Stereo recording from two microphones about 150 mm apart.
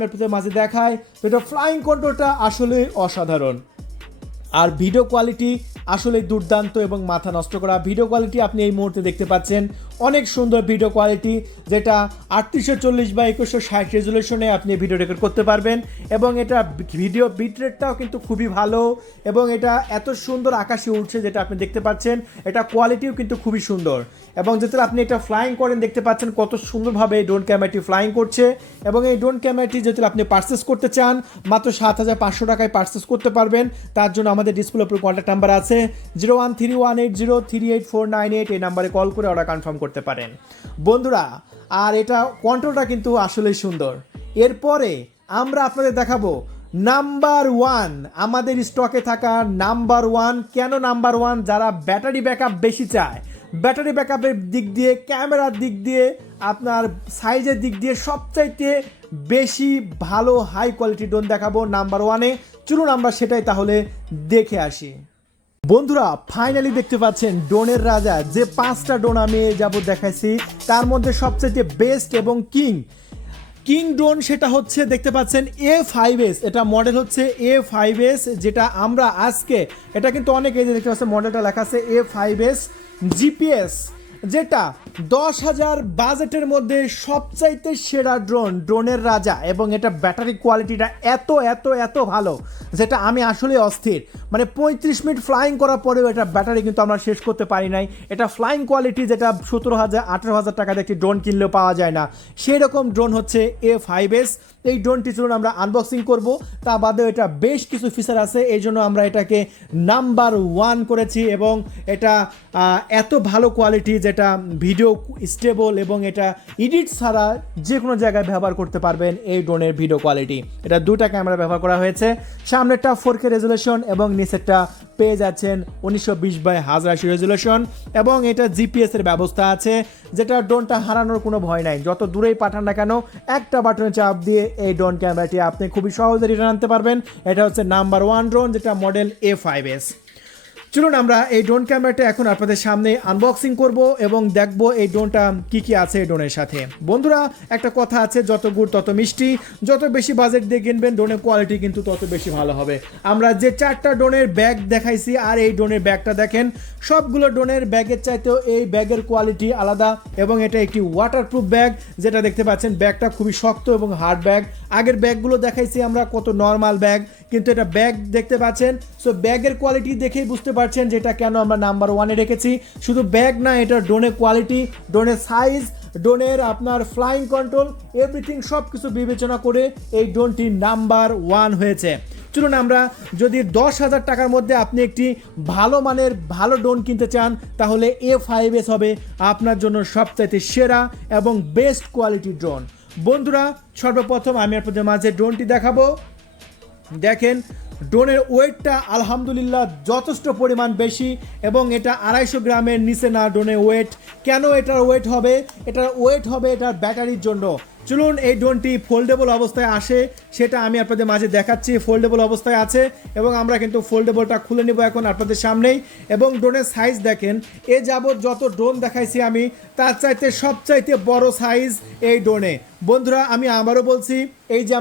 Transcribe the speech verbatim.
আপনাদের মাঝে দেখায়। তো এটা ফ্লাইং কন্ট্রোলটা আসলে অসাধারণ, আর ভিডিও কোয়ালিটি আসলে দুর্দান্ত এবং মাথা নষ্ট করা ভিডিও কোয়ালিটি আপনি এই মুহূর্তে দেখতে পাচ্ছেন। অনেক সুন্দর ভিডিও কোয়ালিটি, যেটা আটত্রিশশো চল্লিশ বা একুশশো ষাট রেজুলেশনে আপনি ভিডিও রেকর্ড করতে পারবেন, এবং এটা ভিডিও বিট রেটটাও কিন্তু খুবই ভালো, এবং এটা এত সুন্দর আকাশে উঠছে যেটা আপনি দেখতে পাচ্ছেন। এটা কোয়ালিটিও কিন্তু খুবই সুন্দর, এবং যেটা আপনি এটা ফ্লাইং করেন দেখতে পাচ্ছেন কত সুন্দরভাবে এই ড্রোন ক্যামেরাটি ফ্লাইং করছে। এবং এই ড্রোন ক্যামেরাটি যেটা আপনি পারচেস করতে চান মাত্র সাত হাজার পাঁচশো টাকায় পারচেস করতে পারবেন। তার জন্য আমাদের ডিসপ্লে উপর কন্ট্যাক্ট নাম্বার আছে zero one three one eight zero three eight four nine eight, এই নাম্বারে কল করে অর্ডার কনফার্ম করতে পারেন বন্ধুরা। আর এটা কন্ট্রোলটা কিন্তু আসলেই সুন্দর। এরপরে আমরা আপনাদের দেখাবো নাম্বার ওয়ান, আমাদের স্টকে থাকা নাম্বার ওয়ান। কেন নাম্বার ওয়ান? যারা ব্যাটারি ব্যাকআপ বেশি চায়, ব্যাটারি ব্যাকআপের দিক দিয়ে, ক্যামেরার দিক দিয়ে, আপনার সাইজের দিক দিয়ে সবচাইতে বেশি ভালো হাই কোয়ালিটি ড্রোন দেখাবো নাম্বার ওয়ানে। চলুন আমরা সেটাই তাহলে দেখে আসি বন্ধুরা। ফাইনালি দেখতে পাচ্ছেন ড্রোনের রাজা, যে পাঁচটা ড্রোন আমি যাবত দেখাইছি তার মধ্যে সবচেয়ে বেস্ট এবং কিং কিং ড্রোন সেটা হচ্ছে দেখতে পাচ্ছেন এ ফাইভ এস। এটা মডেল হচ্ছে এ ফাইভ এস, যেটা আমরা আজকে এটা কিন্তু অনেক এই যে দেখতে পাচ্ছেন মডেলটা লেখা আছে এ ফাইভ এস জিপিএস, যেটা দশ হাজার বাজেটের মধ্যে সবচাইতে সেরা ড্রোন, ড্রোনের রাজা। এবং এটা ব্যাটারি কোয়ালিটিটা এত এত এত ভালো যেটা আমি আসলে অস্থির। মানে পঁয়ত্রিশ মিনিট ফ্লাইং করার পরেও এটা ব্যাটারি কিন্তু আমরা শেষ করতে পারি নাই। এটা ফ্লাইং কোয়ালিটি যেটা সতেরো হাজার আঠেরো হাজার টাকার একটি ড্রোন কিনলেও পাওয়া যায় না, সেই রকম ড্রোন হচ্ছে এ ফাইভ এস। এই ড্রোনটি চলুন আমরা আনবক্সিং করব। তা বাদেও এটা বেশ কিছু ফিচার আছে, এই জন্য আমরা এটাকে নাম্বার ওয়ান করেছি। এবং এটা এত ভালো কোয়ালিটি যেটা ভিডিও স্টেবল, এবং এটা এডিট ছাড়া যে কোনো জায়গায় ব্যবহার করতে পারবেন এই ড্রোনের ভিডিও কোয়ালিটি। এটা দুটা ক্যামেরা ব্যবহার করা হয়েছে, সামনেরটা ফোর কে রেজুলেশন এবং নিচেরটা পেয়ে যাচ্ছেন উনিশশো বিশ বাই হাজার আশি রেজুলেশন। এবং এটা জিপিএস এর ব্যবস্থা আছে, যেটা ড্রোনটা হারানোর কোনো ভয় নাই। যত দূরেই পাঠান না কেন একটা বাটনে চাপ দিয়ে এই ড্রোন ক্যামেরাটি আপনি খুবই সহজে রিটার্ন আনতে পারবেন। এটা হচ্ছে নাম্বার ওয়ান ড্রোন, যেটা মডেল এ ফাইভ এস। চলুন আমরা এই ড্রোন ক্যামেরাটা এখন আপনাদের সামনে আনবক্সিং করব এবং দেখব এই ড্রোনটা কি কি আছে এই ড্রোনের সাথে। বন্ধুরা একটা কথা আছে, যত গুড় তত মিষ্টি, যত বেশি বাজেট দিয়ে কিনবেন ড্রোনের কোয়ালিটি কিন্তু তত বেশি ভালো হবে। আমরা যে চারটা ড্রোনের ব্যাগ দেখাইছি আর এই ড্রোনের ব্যাগটা দেখেন, সবগুলো ড্রোনের ব্যাগের চাইতেও এই ব্যাগের কোয়ালিটি আলাদা। এবং এটা একটি ওয়াটারপ্রুফ ব্যাগ, যেটা দেখতে পাচ্ছেন ব্যাগটা খুবই শক্ত এবং হার্ড ব্যাগ। আগের ব্যাগগুলো দেখাইছি আমরা কত নর্মাল ব্যাগ, কিন্তু এটা ব্যাগ দেখতে পাচ্ছেন। সো ব্যাগের কোয়ালিটি দেখেই বুঝতে পারছেন যেটা কেন আমরা নাম্বার ওয়ানে রেখেছি। শুধু ব্যাগ না, এটা ড্রোনের কোয়ালিটি, ড্রোনের সাইজ, ড্রোনের আপনার ফ্লাইং কন্ট্রোল, এভরিথিং সব কিছু বিবেচনা করে এই ড্রোনটি নাম্বার ওয়ান হয়েছে। চলুন আমরা, যদি দশ হাজার টাকার মধ্যে আপনি একটি ভালো মানের ভালো ড্রোন কিনতে চান তাহলে এ ফাইভ এস হবে আপনার জন্য সবচাইতে সেরা এবং বেস্ট কোয়ালিটি ড্রোন। বন্ধুরা সর্বপ্রথম আমি আপনাদের মাঝে ড্রোনটি দেখাবো। দেখেন ড্রোনের ওয়েটটা আলহামদুলিল্লাহ যথেষ্ট পরিমাণ বেশি, এবং এটা আড়াইশো গ্রামের নিচে না ড্রোনের ওয়েট। কেন এটার ওয়েট হবে? এটার ওয়েট হবে এটার ব্যাটারির জন্য। চলুন এই ড্রোনটি ফোল্ডেবল অবস্থায় আসে সেটা আমি আপনাদের মাঝে দেখাচ্ছি। ফোল্ডেবল অবস্থায় আছে এবং আমরা কিন্তু ফোল্ডেবলটা খুলে নেব এখন আপনাদের সামনেই। এবং ড্রোনের সাইজ দেখেন, এ যাবৎ যত ড্রোন দেখাইছি আমি তার চাইতে সবচাইতে বড় সাইজ এই ড্রোনে। বন্ধুরা আমি আবারও বলছি, এই যে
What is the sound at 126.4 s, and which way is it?
Speech, 50° left (ahead or behind).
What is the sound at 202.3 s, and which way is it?
Speech, 65° left (ahead or behind).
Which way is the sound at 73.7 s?
55° left (ahead or behind).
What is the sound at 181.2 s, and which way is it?
Speech, 70° left (ahead or behind).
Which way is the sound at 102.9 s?
50° left (ahead or behind).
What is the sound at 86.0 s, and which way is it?
Speech, 55° left (ahead or behind).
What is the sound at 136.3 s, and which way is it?
Speech, 35° left (ahead or behind).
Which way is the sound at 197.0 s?
90° left.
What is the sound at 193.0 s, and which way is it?
Speech, 65° left (ahead or behind).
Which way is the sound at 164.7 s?
70° left (ahead or behind).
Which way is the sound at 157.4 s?
65° left (ahead or behind).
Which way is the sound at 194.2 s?
55° left (ahead or behind).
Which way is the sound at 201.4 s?
60° left (ahead or behind).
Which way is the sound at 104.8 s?
20° left (ahead or behind).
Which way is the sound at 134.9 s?
25° left (ahead or behind).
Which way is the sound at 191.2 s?
45° left (ahead or behind).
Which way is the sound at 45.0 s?
25° left (ahead or behind).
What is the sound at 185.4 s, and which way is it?
A man's voice, 40° left (ahead or behind).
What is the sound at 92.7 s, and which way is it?
Speech, 25° left (ahead or behind).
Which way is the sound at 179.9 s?
25° left (ahead or behind).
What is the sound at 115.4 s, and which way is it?
Speech, 50° left (ahead or behind).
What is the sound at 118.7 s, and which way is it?
Speech, 30° left (ahead or behind).